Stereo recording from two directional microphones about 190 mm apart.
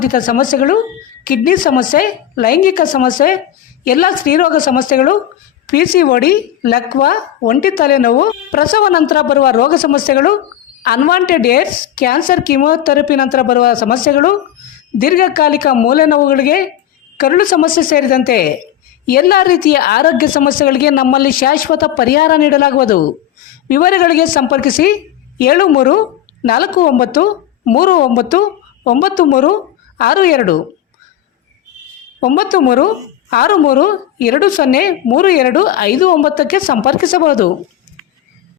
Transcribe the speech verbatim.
ಸಮಸ್ಯೆಗಳು, ಕಿಡ್ನಿ ಸಮಸ್ಯೆ, ಲೈಂಗಿಕ ಸಮಸ್ಯೆ, ಎಲ್ಲ ಸ್ತ್ರೀರೋಗ ಸಮಸ್ಯೆಗಳು, ಪಿ ಸಿ ಓ ಡಿ, ಲಕ್ವ, ಒಂಟಿ ತಲೆನೋವು, ಪ್ರಸವ ನಂತರ ಬರುವ ರೋಗ ಸಮಸ್ಯೆಗಳು, ಅನ್ವಾಂಟೆಡ್ ಏಡ್ಸ್, ಕ್ಯಾನ್ಸರ್, ಕೀಮೋಥೆರಪಿ ನಂತರ ಬರುವ ಸಮಸ್ಯೆಗಳು, ದೀರ್ಘಕಾಲಿಕ ಮೂಲೆ ನೋವುಗಳಿಗೆ, ಕರುಳು ಸಮಸ್ಯೆ ಸೇರಿದಂತೆ ಎಲ್ಲ ರೀತಿಯ ಆರೋಗ್ಯ ಸಮಸ್ಯೆಗಳಿಗೆ ನಮ್ಮಲ್ಲಿ ಶಾಶ್ವತ ಪರಿಹಾರ ನೀಡಲಾಗುವುದು. ವಿವರಗಳಿಗೆ ಸಂಪರ್ಕಿಸಿ ಏಳು ಮೂರು ನಾಲ್ಕು ಒಂಬತ್ತು ಮೂರು ಒಂಬತ್ತು ಒಂಬತ್ತು ಮೂರು ಆರು ಎರಡು ಒಂಬತ್ತು ಮೂರು ಆರು ಮೂರು ಎರಡು ಸೊನ್ನೆ ಮೂರು ಎರಡು ಐದು ಒಂಬತ್ತಕ್ಕೆ ಸಂಪರ್ಕಿಸಬಹುದು.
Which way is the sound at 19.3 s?
50° left (ahead or behind).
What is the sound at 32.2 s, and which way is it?
A woman's voice, 50° left (ahead or behind).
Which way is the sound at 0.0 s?
45° left (ahead or behind).